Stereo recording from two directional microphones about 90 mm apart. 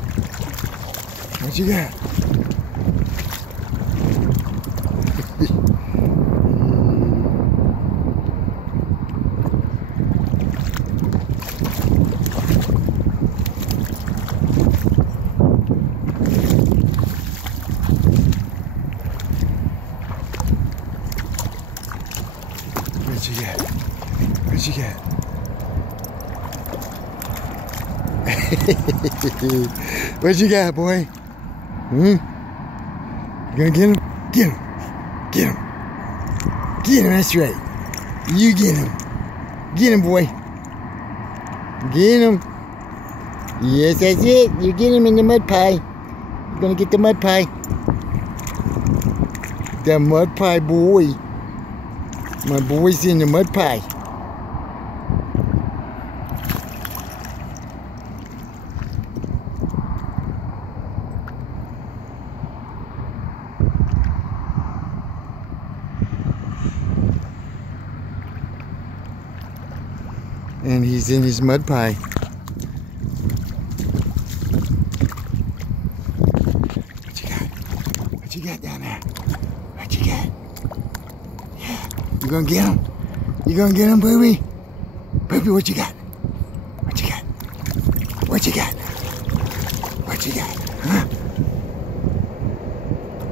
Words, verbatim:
What you got? What you got? What you got? What you got, boy? Hmm? You gonna get him? Get him! Get him! Get him, that's right. You get him. Get him, boy. Get him. Yes, that's it. You get him in the mud pie. You're gonna get the mud pie. The mud pie, boy. My boy's in the mud pie. And he's in his mud pie. What you got? What you got down there? What you got? Yeah. You gonna get him? You gonna get him, Booby? Booby, what you got? What you got? What you got? What you got? Huh?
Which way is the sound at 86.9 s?
10° right (ahead or behind).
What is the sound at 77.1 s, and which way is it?
Boat, 35° right (ahead or behind).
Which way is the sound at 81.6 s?
15° right (ahead or behind).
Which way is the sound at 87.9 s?
5° right (ahead or behind).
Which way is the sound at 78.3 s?
20° right (ahead or behind).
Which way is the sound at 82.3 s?
15° right (ahead or behind).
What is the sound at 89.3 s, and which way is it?
Boat, 25° right (ahead or behind).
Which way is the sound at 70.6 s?
5° right (ahead or behind).